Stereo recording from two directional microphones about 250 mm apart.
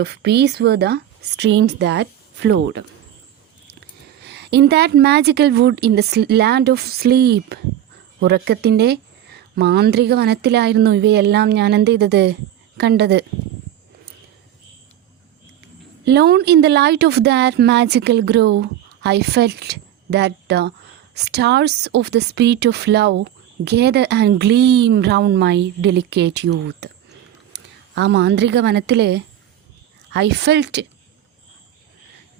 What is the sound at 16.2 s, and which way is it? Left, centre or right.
A woman's voice, right.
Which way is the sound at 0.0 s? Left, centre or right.
Right.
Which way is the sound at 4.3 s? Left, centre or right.
Right.